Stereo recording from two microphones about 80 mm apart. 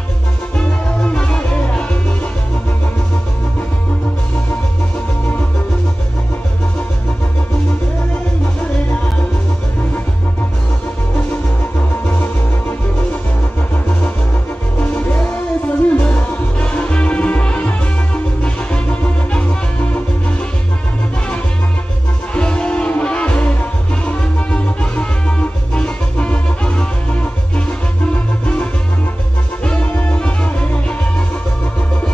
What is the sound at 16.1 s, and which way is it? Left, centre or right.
Music, centre.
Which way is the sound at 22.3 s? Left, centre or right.
Centre.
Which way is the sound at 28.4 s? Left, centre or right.
Centre.